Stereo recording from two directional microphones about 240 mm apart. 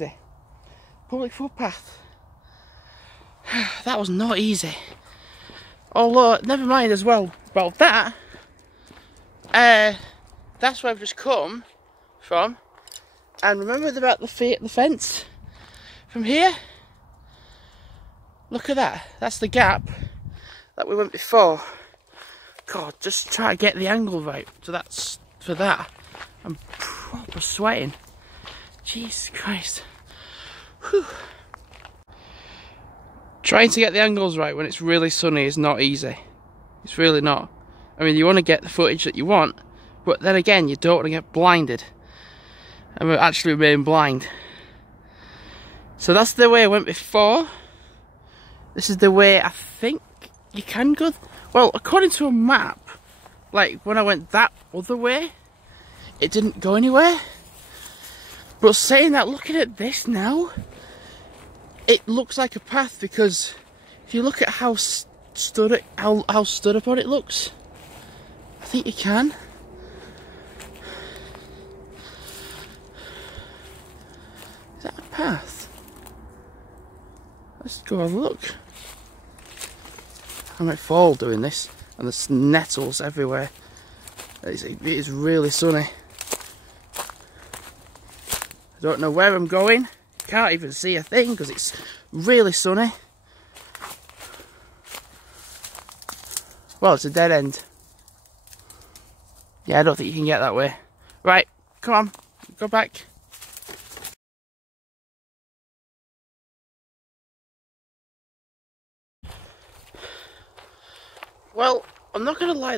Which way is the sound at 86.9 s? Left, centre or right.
Centre.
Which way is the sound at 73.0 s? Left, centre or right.
Centre.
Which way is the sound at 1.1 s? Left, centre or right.
Centre.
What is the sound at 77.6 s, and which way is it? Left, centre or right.
Speech, centre.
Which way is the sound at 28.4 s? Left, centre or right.
Centre.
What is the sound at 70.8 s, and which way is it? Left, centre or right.
Sniff, centre.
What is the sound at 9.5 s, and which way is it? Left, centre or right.
Speech, centre.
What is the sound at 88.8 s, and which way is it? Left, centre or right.
Speech, centre.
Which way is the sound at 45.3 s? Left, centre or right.
Centre.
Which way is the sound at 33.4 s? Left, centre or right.
Centre.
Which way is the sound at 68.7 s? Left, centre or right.
Centre.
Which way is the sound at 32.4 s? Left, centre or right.
Centre.